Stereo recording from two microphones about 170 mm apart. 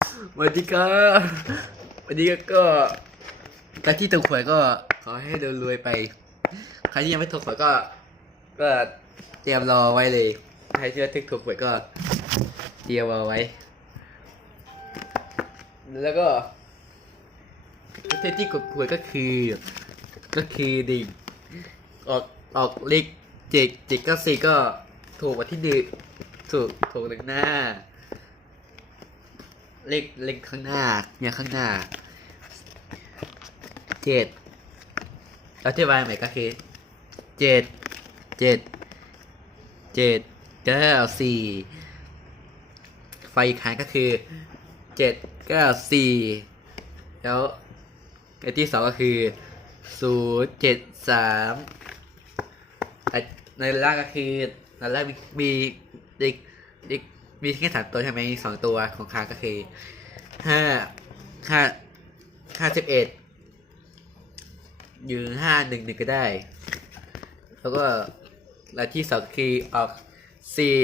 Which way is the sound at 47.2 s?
20° right (ahead or behind).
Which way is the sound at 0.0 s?
15° right (ahead or behind).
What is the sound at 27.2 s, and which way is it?
Speech, 15° right (ahead or behind).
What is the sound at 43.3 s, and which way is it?
Speech, 20° right (ahead or behind).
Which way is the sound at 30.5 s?
20° right (ahead or behind).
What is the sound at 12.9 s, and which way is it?
Speech, centre (ahead or behind).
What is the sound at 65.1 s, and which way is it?
Speech, 20° right (ahead or behind).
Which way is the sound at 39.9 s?
15° right (ahead or behind).